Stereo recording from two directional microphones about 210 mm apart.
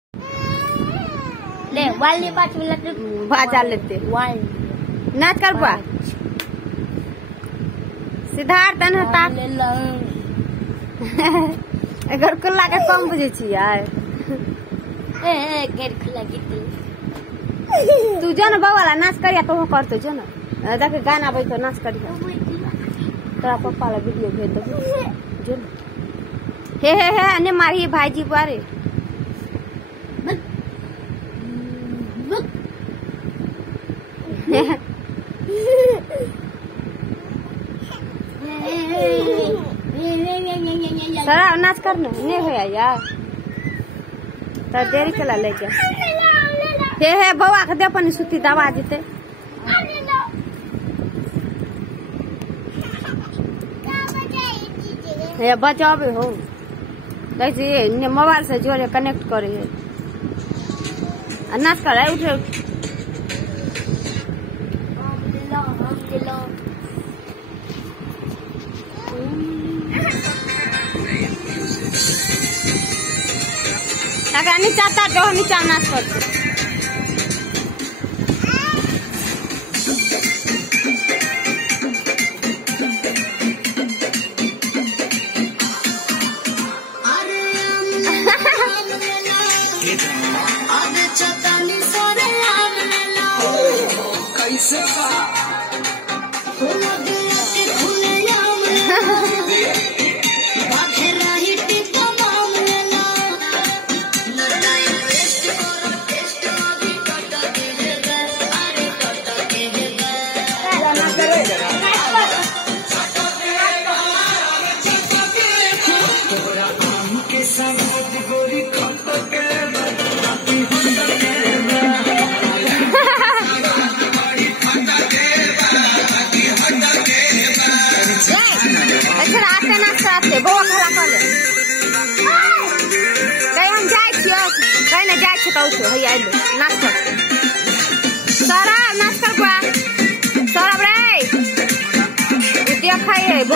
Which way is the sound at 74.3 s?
5° left (ahead or behind).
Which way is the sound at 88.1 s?
15° right (ahead or behind).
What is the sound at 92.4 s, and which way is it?
Music, centre (ahead or behind).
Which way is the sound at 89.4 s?
35° left (ahead or behind).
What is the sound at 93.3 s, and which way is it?
Music, 15° left (ahead or behind).